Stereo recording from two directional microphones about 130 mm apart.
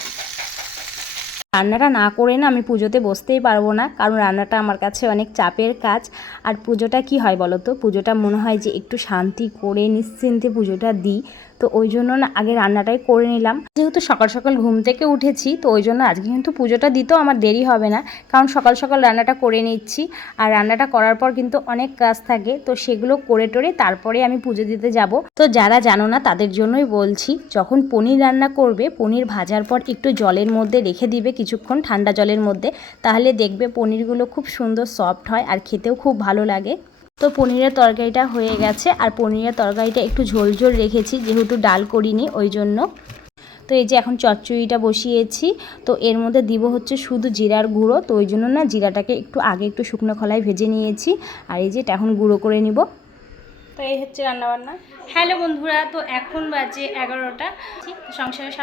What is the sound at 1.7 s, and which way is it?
Speech, 30° left (ahead or behind).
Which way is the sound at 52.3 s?
20° left (ahead or behind).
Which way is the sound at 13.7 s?
35° left (ahead or behind).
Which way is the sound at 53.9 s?
15° left (ahead or behind).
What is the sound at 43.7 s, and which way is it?
A woman's voice, 30° left (ahead or behind).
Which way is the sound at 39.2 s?
30° left (ahead or behind).